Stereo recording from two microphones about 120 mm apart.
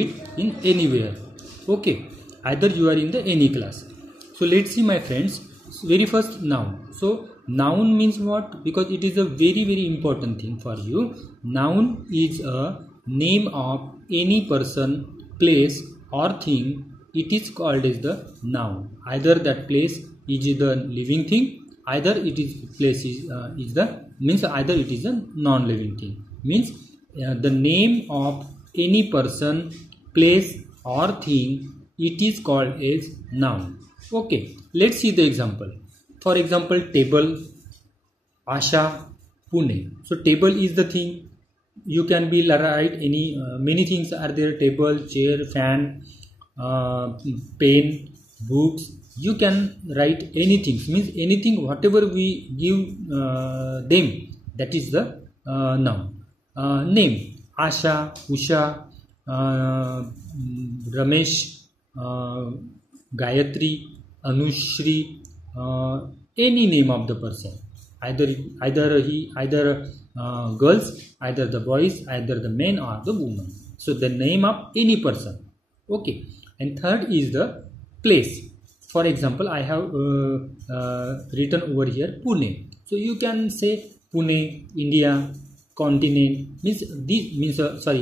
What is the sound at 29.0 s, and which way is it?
A man's voice, 20° right (ahead or behind).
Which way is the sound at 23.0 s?
25° right (ahead or behind).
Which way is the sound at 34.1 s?
30° right (ahead or behind).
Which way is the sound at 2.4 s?
25° right (ahead or behind).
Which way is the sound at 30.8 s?
25° right (ahead or behind).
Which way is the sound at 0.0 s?
20° right (ahead or behind).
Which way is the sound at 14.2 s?
20° right (ahead or behind).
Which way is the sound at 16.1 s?
25° right (ahead or behind).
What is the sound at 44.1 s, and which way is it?
Speech, 25° right (ahead or behind).